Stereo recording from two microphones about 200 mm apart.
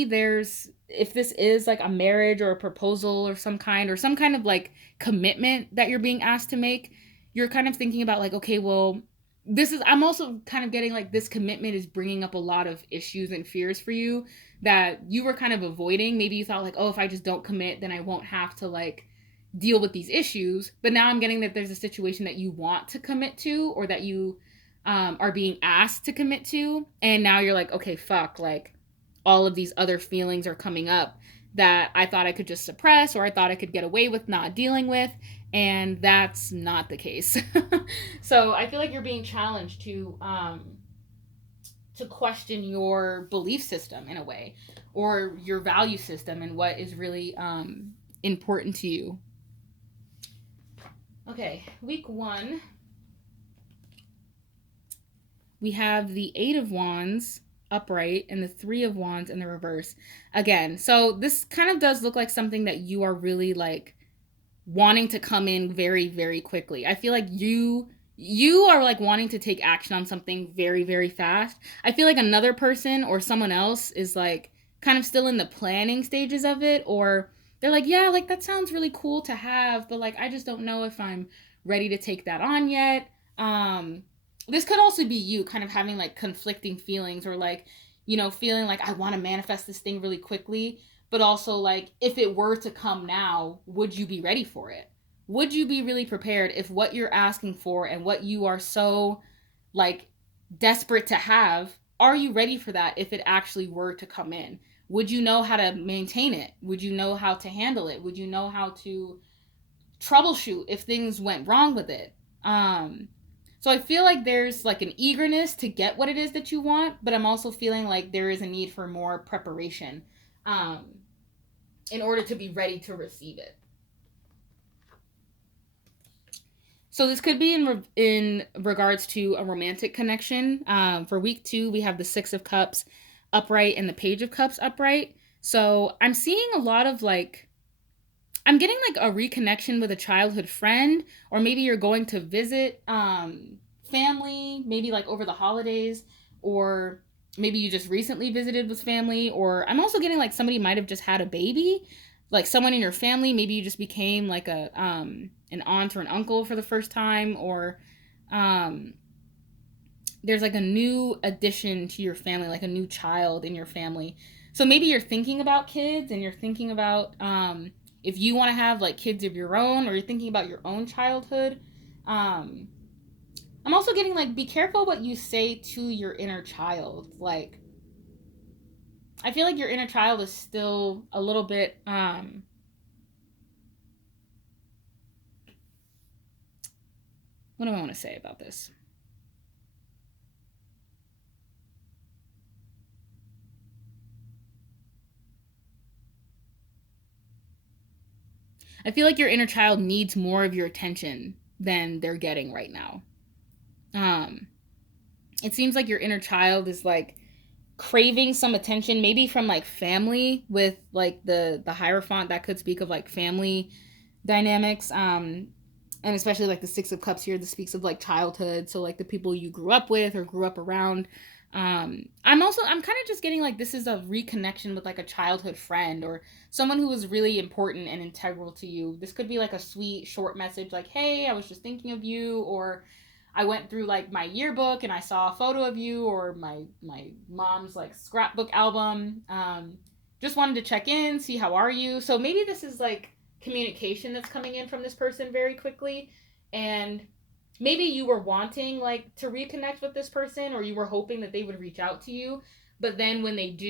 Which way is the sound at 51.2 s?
45° right (ahead or behind).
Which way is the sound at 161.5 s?
50° right (ahead or behind).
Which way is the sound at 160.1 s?
50° right (ahead or behind).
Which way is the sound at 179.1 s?
55° right (ahead or behind).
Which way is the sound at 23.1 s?
50° right (ahead or behind).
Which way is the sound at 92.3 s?
55° right (ahead or behind).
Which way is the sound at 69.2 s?
50° right (ahead or behind).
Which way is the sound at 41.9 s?
40° right (ahead or behind).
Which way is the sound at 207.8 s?
55° right (ahead or behind).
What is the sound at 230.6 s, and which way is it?
Speech, 55° right (ahead or behind).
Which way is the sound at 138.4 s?
50° right (ahead or behind).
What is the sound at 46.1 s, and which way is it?
Speech, 55° right (ahead or behind).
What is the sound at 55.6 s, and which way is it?
Speech, 50° right (ahead or behind).